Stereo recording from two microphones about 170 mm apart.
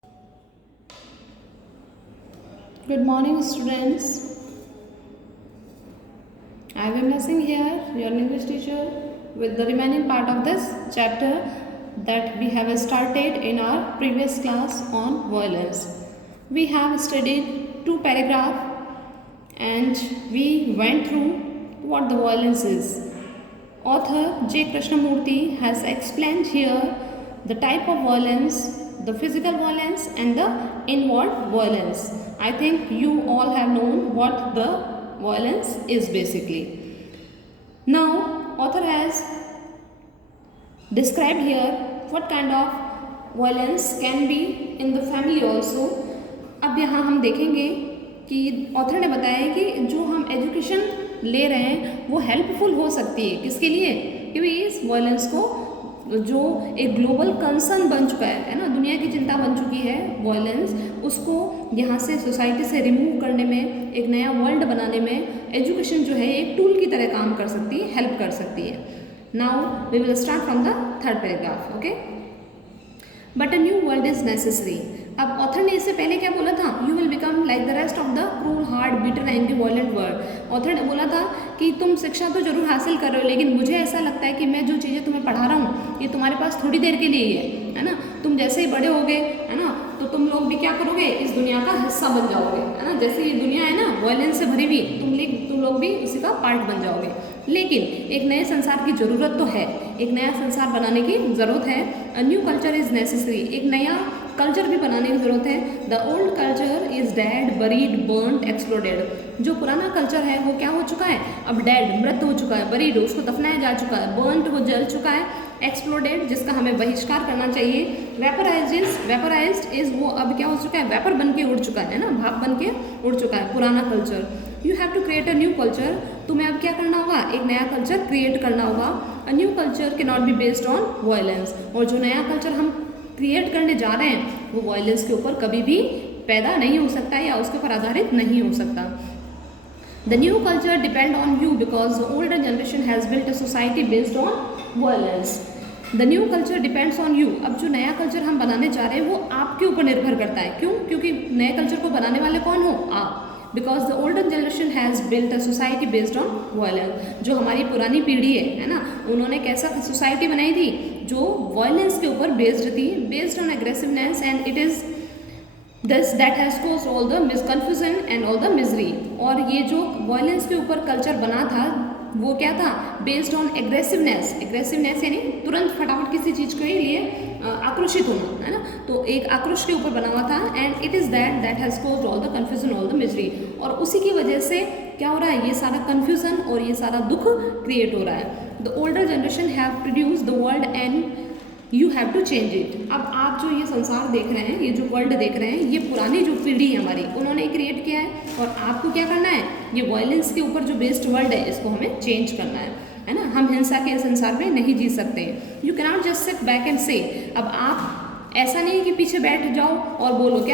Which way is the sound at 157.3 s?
55° right (ahead or behind).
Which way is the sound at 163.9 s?
55° right (ahead or behind).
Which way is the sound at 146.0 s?
55° right (ahead or behind).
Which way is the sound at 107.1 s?
60° right (ahead or behind).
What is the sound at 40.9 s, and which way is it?
A woman's voice, 45° right (ahead or behind).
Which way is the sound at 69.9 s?
55° right (ahead or behind).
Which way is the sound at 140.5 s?
55° right (ahead or behind).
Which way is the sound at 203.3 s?
60° right (ahead or behind).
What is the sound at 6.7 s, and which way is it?
A woman's voice, 55° right (ahead or behind).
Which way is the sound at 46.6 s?
60° right (ahead or behind).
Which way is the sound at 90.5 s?
65° right (ahead or behind).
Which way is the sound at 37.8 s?
50° right (ahead or behind).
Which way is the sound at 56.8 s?
55° right (ahead or behind).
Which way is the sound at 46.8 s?
60° right (ahead or behind).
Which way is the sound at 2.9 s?
50° right (ahead or behind).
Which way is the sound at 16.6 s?
50° right (ahead or behind).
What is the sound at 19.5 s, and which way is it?
A woman's voice, 50° right (ahead or behind).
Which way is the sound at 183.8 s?
55° right (ahead or behind).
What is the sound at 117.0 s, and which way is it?
A woman's voice, 60° right (ahead or behind).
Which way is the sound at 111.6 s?
60° right (ahead or behind).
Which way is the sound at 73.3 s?
55° right (ahead or behind).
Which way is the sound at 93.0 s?
60° right (ahead or behind).